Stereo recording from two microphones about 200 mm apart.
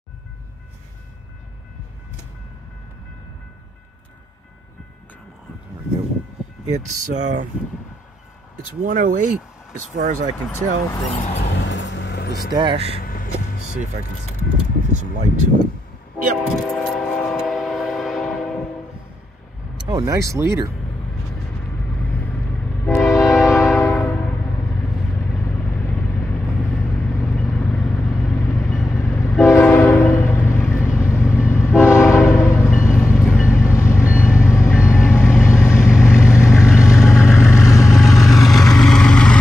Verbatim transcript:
Come on, there we go. It's uh, it's one oh eight as far as I can tell from this dash. Let's see if I can put some light to it. Yep. Oh, nice leader.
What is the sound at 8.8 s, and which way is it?
Speech, 40° right (ahead or behind).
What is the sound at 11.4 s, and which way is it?
Vehicle, 65° left (ahead or behind).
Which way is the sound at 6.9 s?
35° right (ahead or behind).